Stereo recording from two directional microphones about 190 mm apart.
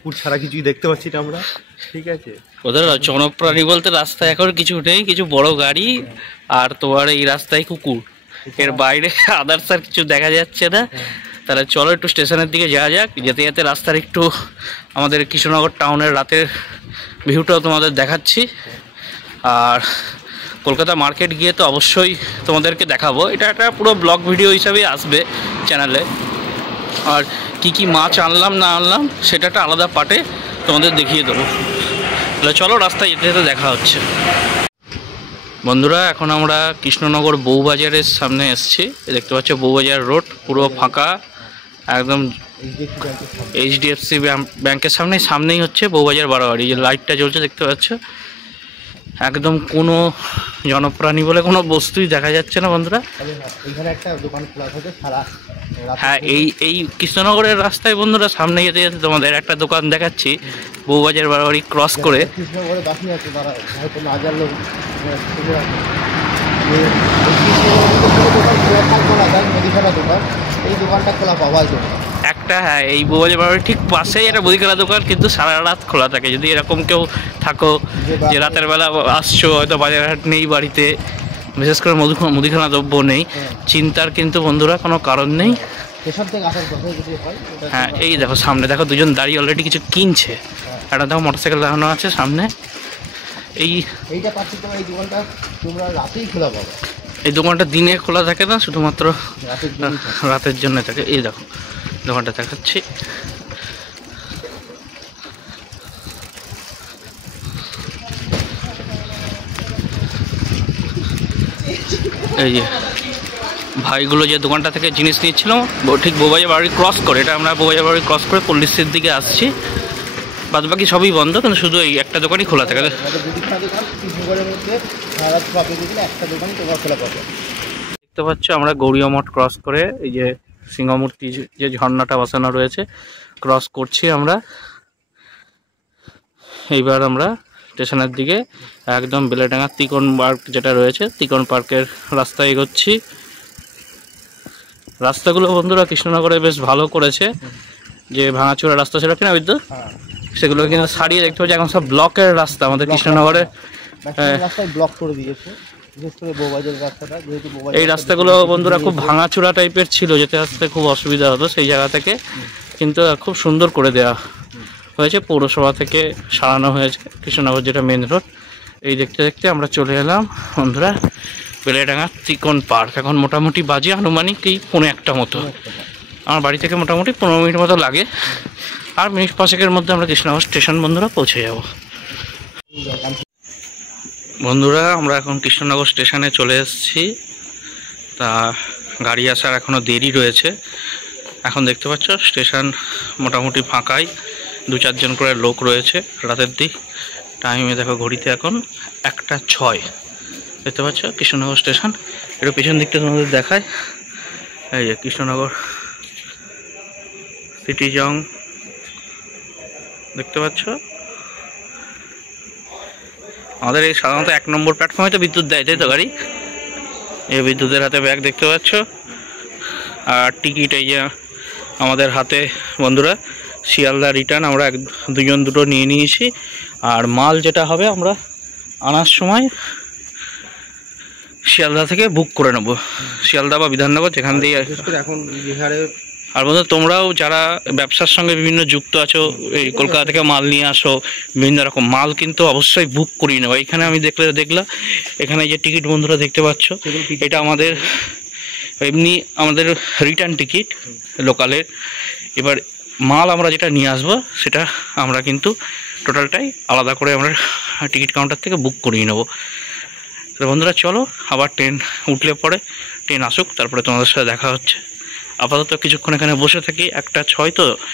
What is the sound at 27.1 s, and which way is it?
Speech, 20° right (ahead or behind).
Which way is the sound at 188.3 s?
10° right (ahead or behind).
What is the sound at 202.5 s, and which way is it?
Speech, 30° right (ahead or behind).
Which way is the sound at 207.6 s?
10° right (ahead or behind).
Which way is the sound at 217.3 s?
10° right (ahead or behind).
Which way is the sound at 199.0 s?
10° left (ahead or behind).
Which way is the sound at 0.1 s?
20° left (ahead or behind).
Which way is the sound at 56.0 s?
10° right (ahead or behind).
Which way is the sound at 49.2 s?
15° right (ahead or behind).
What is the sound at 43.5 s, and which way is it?
A man's voice, 15° right (ahead or behind).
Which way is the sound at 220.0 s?
10° right (ahead or behind).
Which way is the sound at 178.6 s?
10° right (ahead or behind).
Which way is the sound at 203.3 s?
25° right (ahead or behind).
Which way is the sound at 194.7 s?
10° right (ahead or behind).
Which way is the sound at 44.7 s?
15° right (ahead or behind).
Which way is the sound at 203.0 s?
10° right (ahead or behind).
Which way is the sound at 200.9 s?
5° left (ahead or behind).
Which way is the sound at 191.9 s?
15° right (ahead or behind).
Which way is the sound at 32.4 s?
20° right (ahead or behind).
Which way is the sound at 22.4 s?
15° right (ahead or behind).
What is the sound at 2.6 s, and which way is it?
A man's voice, 35° right (ahead or behind).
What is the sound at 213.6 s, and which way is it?
Speech, 15° right (ahead or behind).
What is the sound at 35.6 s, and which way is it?
A man's voice, 10° right (ahead or behind).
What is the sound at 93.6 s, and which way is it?
Speech, 10° right (ahead or behind).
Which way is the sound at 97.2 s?
15° right (ahead or behind).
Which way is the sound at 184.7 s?
5° right (ahead or behind).